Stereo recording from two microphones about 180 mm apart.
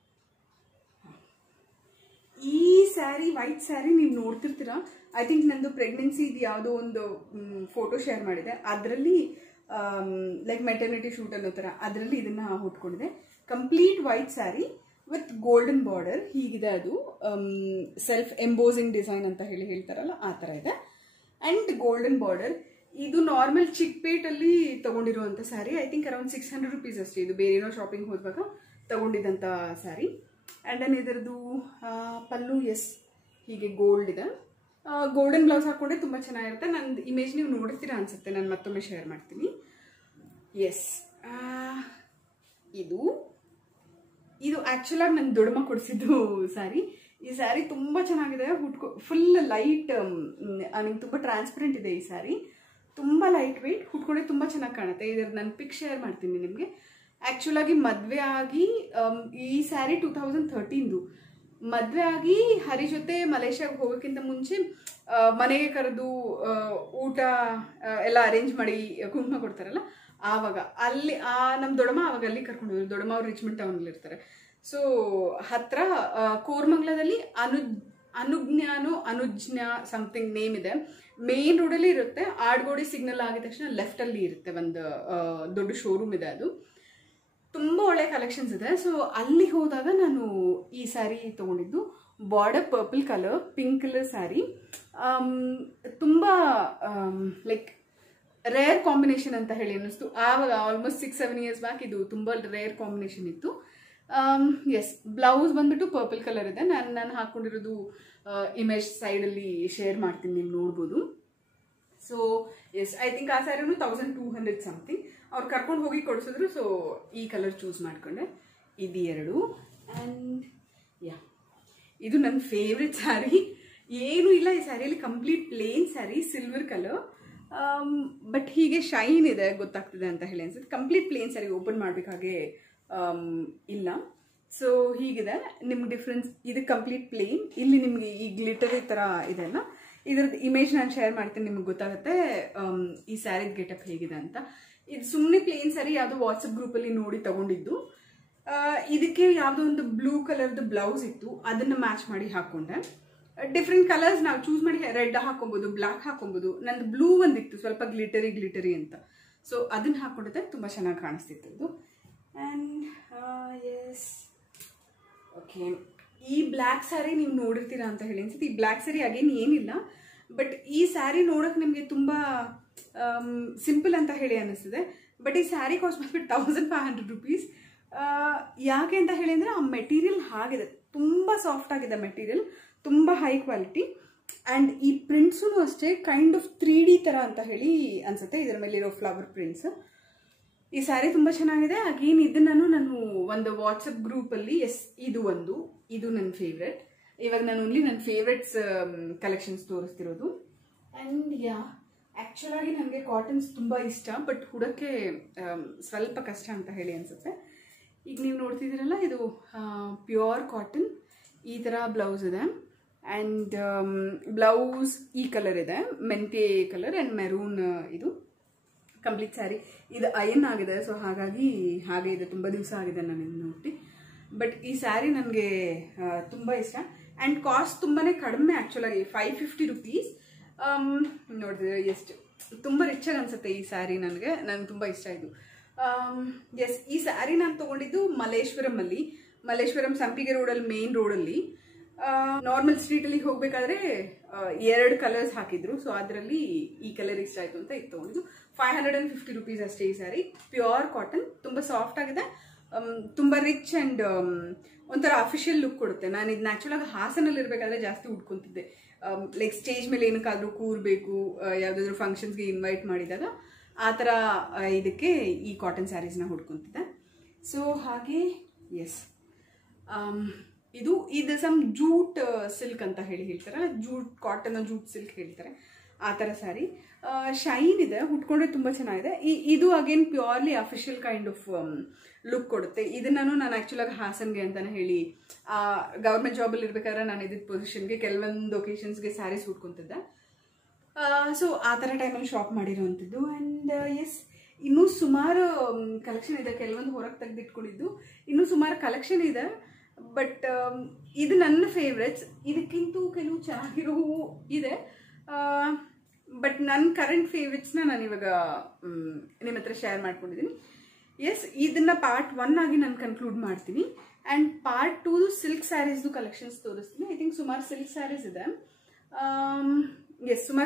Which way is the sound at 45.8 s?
10° right (ahead or behind).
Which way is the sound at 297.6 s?
15° left (ahead or behind).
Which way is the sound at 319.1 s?
10° left (ahead or behind).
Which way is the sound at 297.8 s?
10° left (ahead or behind).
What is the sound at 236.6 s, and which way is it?
A woman's voice, centre (ahead or behind).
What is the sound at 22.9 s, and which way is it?
A woman's voice, 10° left (ahead or behind).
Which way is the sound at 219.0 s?
10° right (ahead or behind).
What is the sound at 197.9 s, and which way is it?
A woman's voice, 30° right (ahead or behind).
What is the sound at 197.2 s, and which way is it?
A woman's voice, 45° right (ahead or behind).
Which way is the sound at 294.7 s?
Centre (ahead or behind).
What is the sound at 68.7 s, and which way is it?
A woman's voice, centre (ahead or behind).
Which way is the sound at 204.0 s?
5° left (ahead or behind).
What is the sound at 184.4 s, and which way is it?
A woman's voice, 15° right (ahead or behind).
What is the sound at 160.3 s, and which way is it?
Speech, centre (ahead or behind).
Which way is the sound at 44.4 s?
Centre (ahead or behind).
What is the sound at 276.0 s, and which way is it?
A woman's voice, 5° right (ahead or behind).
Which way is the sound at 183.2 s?
5° right (ahead or behind).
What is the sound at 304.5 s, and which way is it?
A woman's voice, 5° left (ahead or behind).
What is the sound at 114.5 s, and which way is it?
A woman's voice, 10° left (ahead or behind).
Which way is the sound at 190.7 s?
Centre (ahead or behind).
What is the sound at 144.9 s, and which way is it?
A woman's voice, 5° left (ahead or behind).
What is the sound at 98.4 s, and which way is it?
A woman's voice, centre (ahead or behind).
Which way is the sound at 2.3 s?
15° left (ahead or behind).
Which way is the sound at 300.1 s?
Centre (ahead or behind).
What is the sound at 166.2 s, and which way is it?
A woman's voice, 10° left (ahead or behind).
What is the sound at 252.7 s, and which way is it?
A woman's voice, centre (ahead or behind).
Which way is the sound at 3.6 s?
15° left (ahead or behind).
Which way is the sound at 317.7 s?
5° left (ahead or behind).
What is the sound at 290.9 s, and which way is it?
Speech, centre (ahead or behind).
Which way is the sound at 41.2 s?
Centre (ahead or behind).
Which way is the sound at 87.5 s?
Centre (ahead or behind).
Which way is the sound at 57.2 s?
5° right (ahead or behind).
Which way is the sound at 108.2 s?
Centre (ahead or behind).